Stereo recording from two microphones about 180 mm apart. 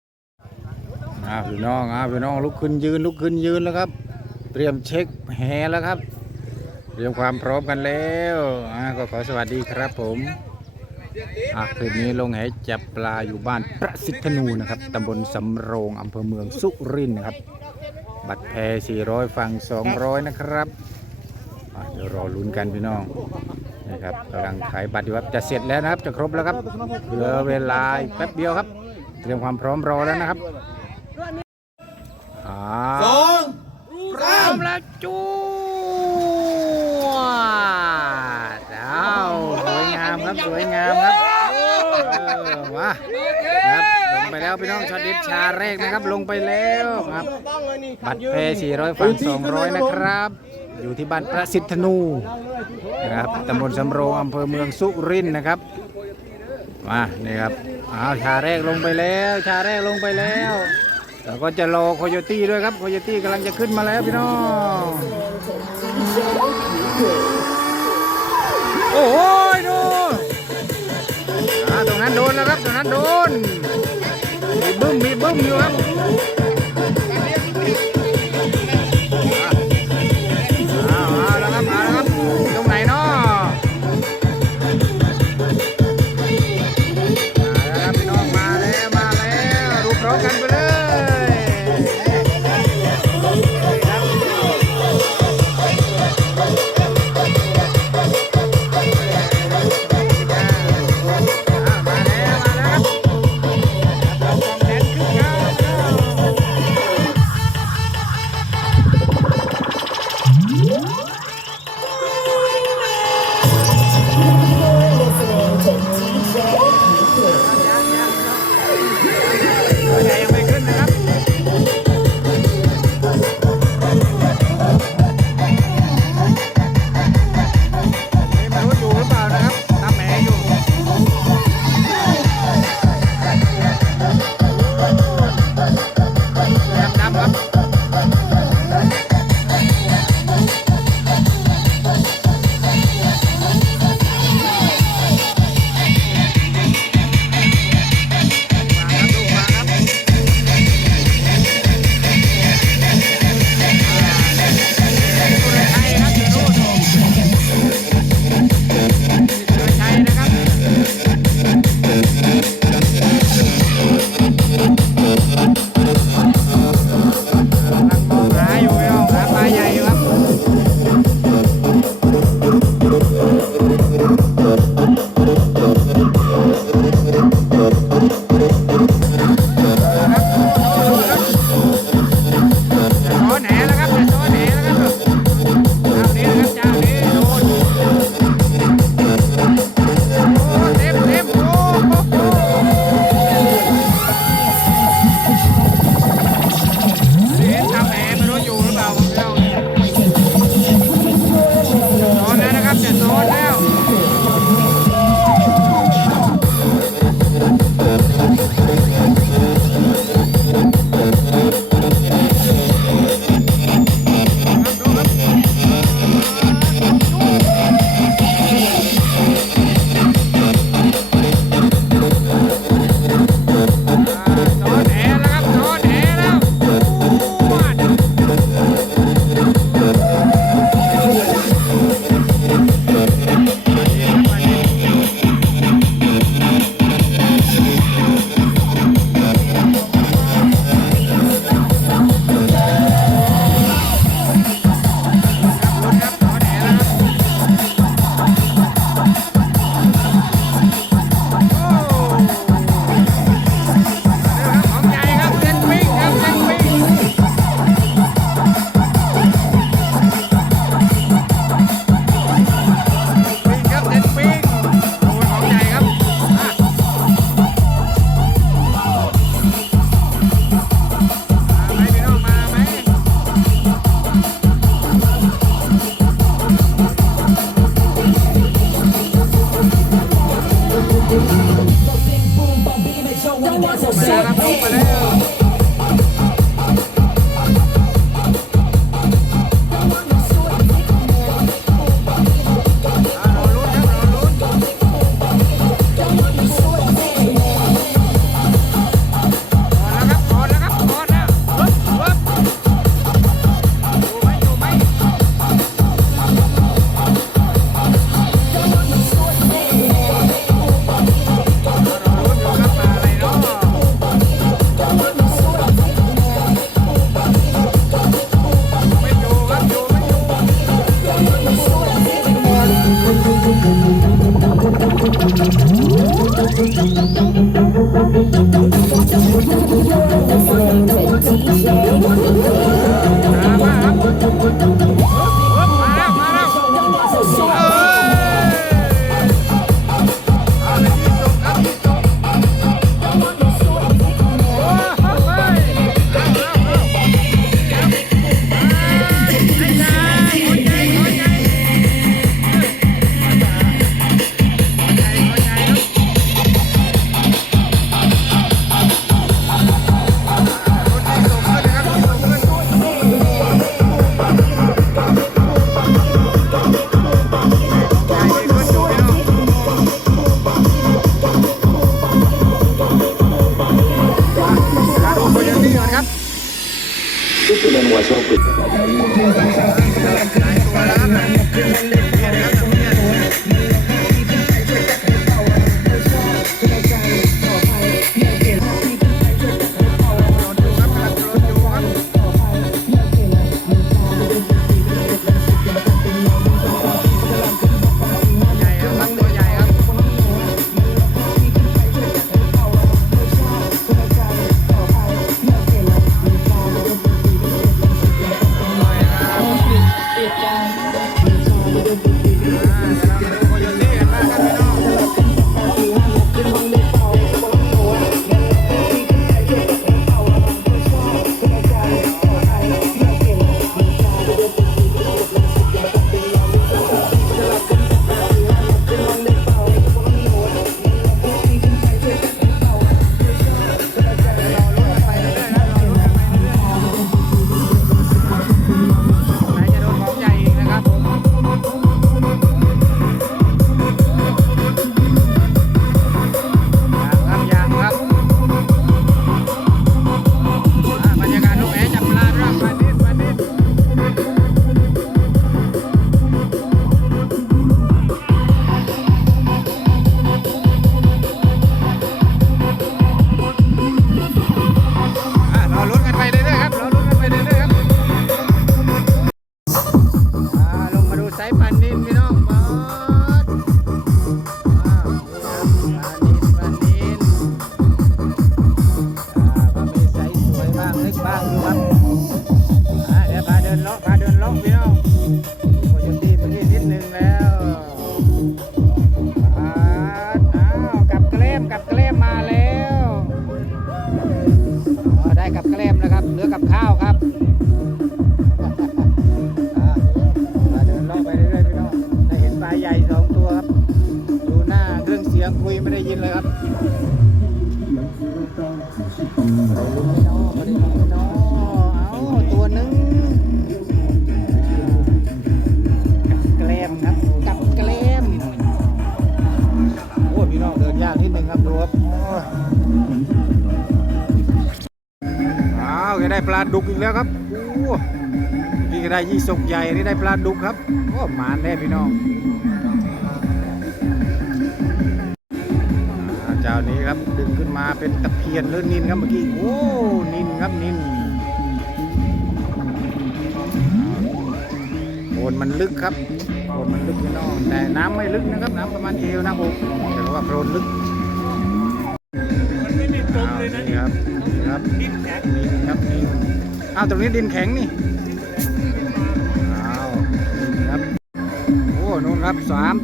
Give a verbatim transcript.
อ่าพี่น้องอ่าพี่น้องลุกขึ้นยืนลุกขึ้นยืนแล้วครับเตรียมเช็คแหแล้วครับเตรียมความพร้อมกันแล้วอ่าก็ขอสวัสดีครับผมอ่าคืนนี้ลงแหจับปลาอยู่บ้านประสิทธนูนะครับตำบลสำโรงอำเภอเมืองสุรินทร์นะครับบัตรแพสี่ร้อยฝั่งสองร้อยนะครับเดี๋ยวรอลุ้นกันพี่น้องนะครับกำลังขายบัตรอยู่ครับจะเสร็จแล้วนะครับจะครบแล้วครับเหลือเวลาแป๊บเดียวครับเตรียมความพร้อมรอแล้วนะครับสองพร้อมแล้วจู๊ดเอาสวยงามครับสวยงามครับว้าครับลงไปแล้วพี่น้องช็อตดิชาแรกนะครับลงไปแล้วครับบัตรแพสี่ร้อยฝั่งสองร้อยนะครับอยู่ที่บ้านประสิทธนูนะครับตำบลสำโรงอำเภอเมืองสุรินทร์นะครับมานี่ครับอ้าวชาแรกลงไปแล้วชาแรกลงไปแล้วแล้วก็จะรอโคโยตี้ด้วยครับโคโยตี้กำลังจะขึ้นมาแล้วพี่น้องโอ้โหดูตรงนั้นโดนแล้วครับตรงนั้นโดนมีบึ้มมีบึ้มอยู่ครับเอาเอาแล้วครับเอาแล้วครับตรงไหนเนาะมาแล้วครับพี่น้องมาแล้วมาแล้วรูปร้องกันไปเลย เวลารับลงมาแล้วได้ปลาดุกอีกแล้วครับโอ้พี่ก็ได้ยี่สกใหญ่นี่ได้ปลาดุกครับโอ้หมานแน่พี่น้องเจ้านี้ครับดึงขึ้นมาเป็นตะเพียนหรือนินครับเมื่อกี้โอ้นินครับนินโคนมันลึกครับโคนมันลึกพี่น้องแต่น้ำไม่ลึกนะครับน้ำประมาณเอวนะผมแต่ว่าโคลนลึกมันไม่มีตมเลยนะนี่ครับครับดินแข็งนี่ครับนี่อ้าวตรงนี้ดินแข็งนี่อ้าวนี่ครับโอ้นู่นครับสาม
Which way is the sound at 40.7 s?
5° left (ahead or behind).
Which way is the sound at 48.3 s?
5° right (ahead or behind).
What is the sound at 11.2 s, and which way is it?
Speech, 65° left (ahead or behind).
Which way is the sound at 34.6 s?
Centre (ahead or behind).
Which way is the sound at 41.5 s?
60° left (ahead or behind).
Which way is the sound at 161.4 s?
60° left (ahead or behind).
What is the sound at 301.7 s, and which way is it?
Music, 30° left (ahead or behind).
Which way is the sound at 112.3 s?
40° left (ahead or behind).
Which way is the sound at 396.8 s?
30° left (ahead or behind).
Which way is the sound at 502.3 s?
15° right (ahead or behind).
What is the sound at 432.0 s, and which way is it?
Music, 55° left (ahead or behind).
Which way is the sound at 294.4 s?
30° left (ahead or behind).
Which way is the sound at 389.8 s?
30° left (ahead or behind).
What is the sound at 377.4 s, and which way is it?
Speech, 35° left (ahead or behind).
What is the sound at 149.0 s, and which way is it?
Music, 60° left (ahead or behind).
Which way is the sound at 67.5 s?
20° right (ahead or behind).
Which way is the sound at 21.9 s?
10° right (ahead or behind).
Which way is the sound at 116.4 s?
40° left (ahead or behind).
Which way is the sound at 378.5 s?
75° left (ahead or behind).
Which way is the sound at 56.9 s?
Centre (ahead or behind).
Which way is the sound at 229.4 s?
25° left (ahead or behind).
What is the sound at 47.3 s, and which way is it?
Speech, 50° left (ahead or behind).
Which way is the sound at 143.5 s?
25° left (ahead or behind).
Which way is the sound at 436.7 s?
30° left (ahead or behind).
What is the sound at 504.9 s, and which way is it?
Music, 25° right (ahead or behind).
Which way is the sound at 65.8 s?
15° left (ahead or behind).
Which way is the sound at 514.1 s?
50° left (ahead or behind).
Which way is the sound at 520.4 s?
30° right (ahead or behind).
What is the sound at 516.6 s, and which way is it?
Music, 15° right (ahead or behind).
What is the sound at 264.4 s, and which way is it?
Music, 25° left (ahead or behind).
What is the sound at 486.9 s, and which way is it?
Music, 10° right (ahead or behind).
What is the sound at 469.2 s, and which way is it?
Music, 20° left (ahead or behind).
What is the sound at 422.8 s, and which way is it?
Music, 35° left (ahead or behind).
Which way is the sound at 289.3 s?
25° left (ahead or behind).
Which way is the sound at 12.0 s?
Centre (ahead or behind).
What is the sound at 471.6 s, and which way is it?
Music, centre (ahead or behind).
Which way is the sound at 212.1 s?
30° left (ahead or behind).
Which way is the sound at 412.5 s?
60° left (ahead or behind).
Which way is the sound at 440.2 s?
10° right (ahead or behind).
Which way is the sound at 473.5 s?
20° left (ahead or behind).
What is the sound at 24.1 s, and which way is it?
Speech, 10° right (ahead or behind).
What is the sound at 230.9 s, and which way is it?
Music, 25° left (ahead or behind).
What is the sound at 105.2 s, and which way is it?
Music, centre (ahead or behind).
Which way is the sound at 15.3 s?
10° right (ahead or behind).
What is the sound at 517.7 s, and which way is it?
Music, 30° right (ahead or behind).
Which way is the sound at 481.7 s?
10° right (ahead or behind).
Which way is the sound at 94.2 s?
30° left (ahead or behind).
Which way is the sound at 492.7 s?
10° right (ahead or behind).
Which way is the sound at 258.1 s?
20° left (ahead or behind).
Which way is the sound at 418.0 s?
40° left (ahead or behind).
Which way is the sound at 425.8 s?
55° left (ahead or behind).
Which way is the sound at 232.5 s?
30° left (ahead or behind).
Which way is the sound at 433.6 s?
65° left (ahead or behind).